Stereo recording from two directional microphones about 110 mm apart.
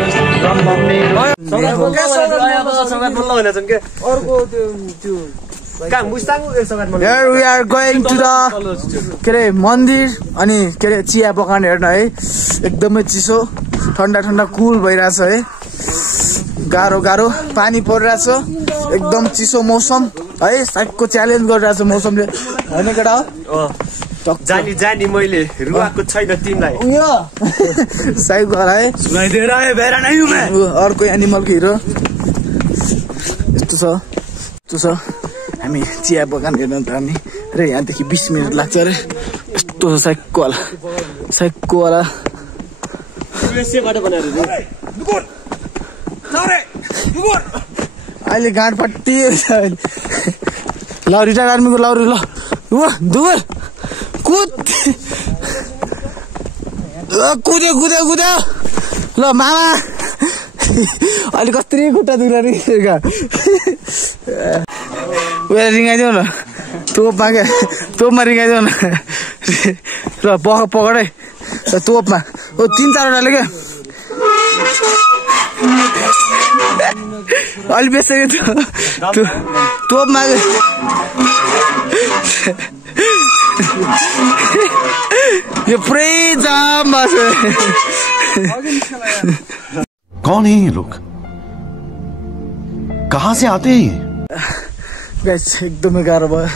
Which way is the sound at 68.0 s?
10° left (ahead or behind).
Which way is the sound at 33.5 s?
30° right (ahead or behind).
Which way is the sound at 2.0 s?
20° right (ahead or behind).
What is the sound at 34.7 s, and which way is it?
Speech, 30° left (ahead or behind).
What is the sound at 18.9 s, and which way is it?
Speech, 20° left (ahead or behind).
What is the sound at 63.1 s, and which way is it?
Speech, 60° left (ahead or behind).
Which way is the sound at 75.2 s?
15° left (ahead or behind).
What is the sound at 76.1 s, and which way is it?
Music, 10° left (ahead or behind).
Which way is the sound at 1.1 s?
15° left (ahead or behind).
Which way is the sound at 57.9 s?
50° right (ahead or behind).